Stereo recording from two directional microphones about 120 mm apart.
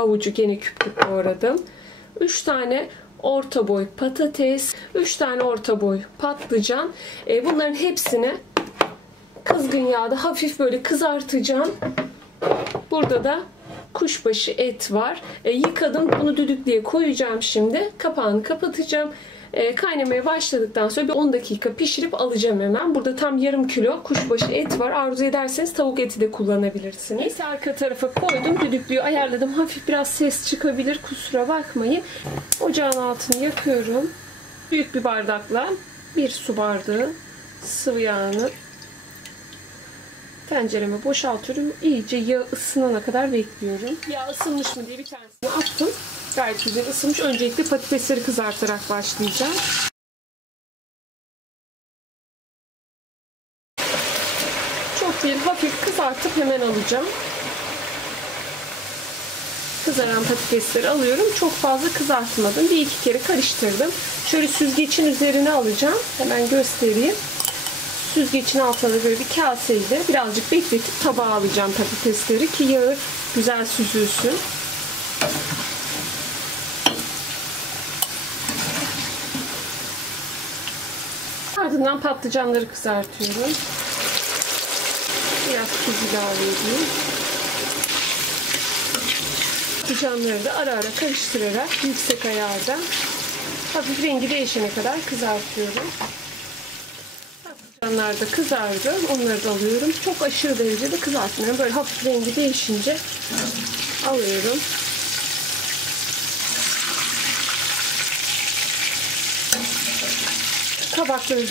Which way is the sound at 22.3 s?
40° left (ahead or behind).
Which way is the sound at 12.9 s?
40° left (ahead or behind).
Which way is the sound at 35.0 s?
40° right (ahead or behind).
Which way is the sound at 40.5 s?
40° right (ahead or behind).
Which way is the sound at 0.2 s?
40° left (ahead or behind).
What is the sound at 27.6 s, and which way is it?
A woman's voice, 35° right (ahead or behind).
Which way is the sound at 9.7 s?
30° left (ahead or behind).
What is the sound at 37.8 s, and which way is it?
Speech, 45° right (ahead or behind).